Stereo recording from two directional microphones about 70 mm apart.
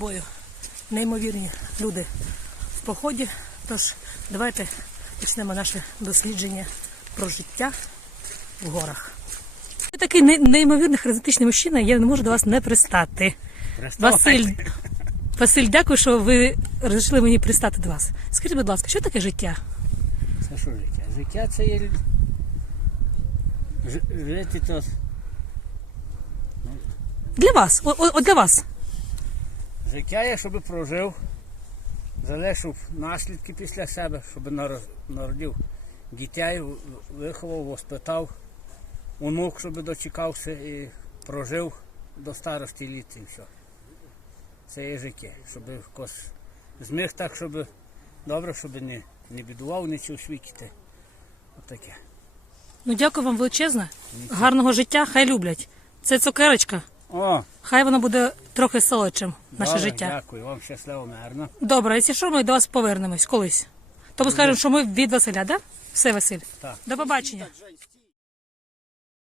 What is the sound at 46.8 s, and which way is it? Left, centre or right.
Speech, left.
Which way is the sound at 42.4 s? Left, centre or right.
Left.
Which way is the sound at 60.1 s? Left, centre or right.
Left.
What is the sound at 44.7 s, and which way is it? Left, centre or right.
Speech, left.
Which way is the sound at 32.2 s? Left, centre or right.
Left.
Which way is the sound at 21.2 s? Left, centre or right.
Left.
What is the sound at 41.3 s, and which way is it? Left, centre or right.
Speech, left.